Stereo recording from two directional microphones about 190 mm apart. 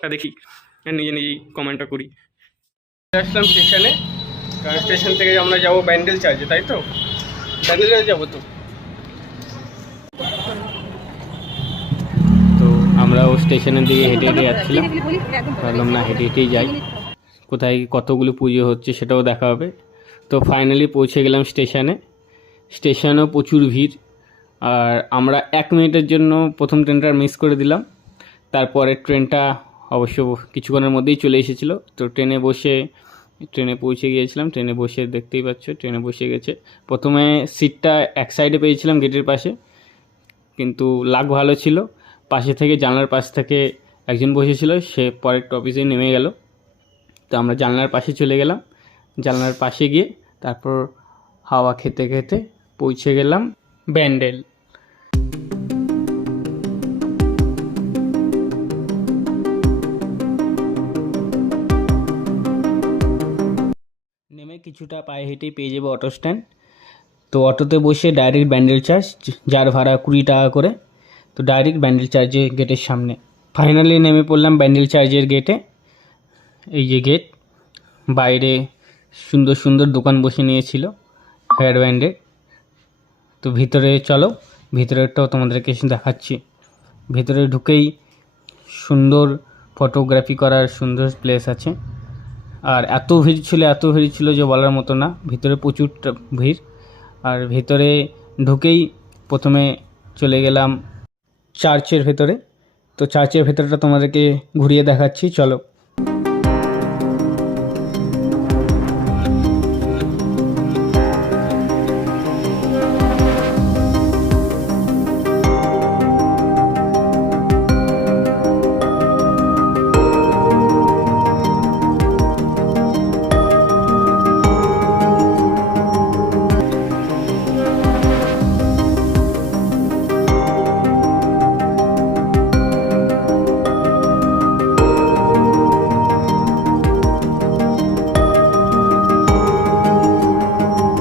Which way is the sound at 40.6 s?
30° left (ahead or behind).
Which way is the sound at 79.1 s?
20° left (ahead or behind).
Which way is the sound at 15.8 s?
25° left (ahead or behind).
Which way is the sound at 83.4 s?
25° left (ahead or behind).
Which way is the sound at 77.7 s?
25° left (ahead or behind).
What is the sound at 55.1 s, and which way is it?
Music, centre (ahead or behind).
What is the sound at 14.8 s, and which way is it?
Speech, 50° right (ahead or behind).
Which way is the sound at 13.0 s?
30° left (ahead or behind).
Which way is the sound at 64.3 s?
35° left (ahead or behind).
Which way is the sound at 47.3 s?
30° left (ahead or behind).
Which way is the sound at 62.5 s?
Centre (ahead or behind).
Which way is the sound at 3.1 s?
5° left (ahead or behind).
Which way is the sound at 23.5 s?
25° left (ahead or behind).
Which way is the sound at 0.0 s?
10° left (ahead or behind).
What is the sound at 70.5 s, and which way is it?
Speech, 25° left (ahead or behind).